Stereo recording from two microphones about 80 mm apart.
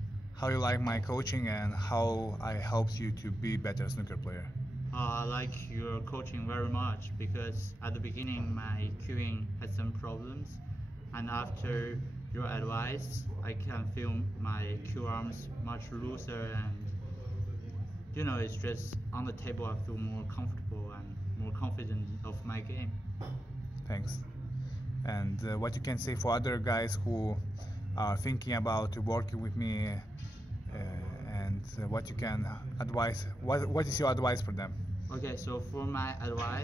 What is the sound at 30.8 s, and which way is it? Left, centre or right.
Speech, left.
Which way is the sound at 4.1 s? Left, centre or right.
Left.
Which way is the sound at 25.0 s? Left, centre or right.
Left.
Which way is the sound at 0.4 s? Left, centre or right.
Left.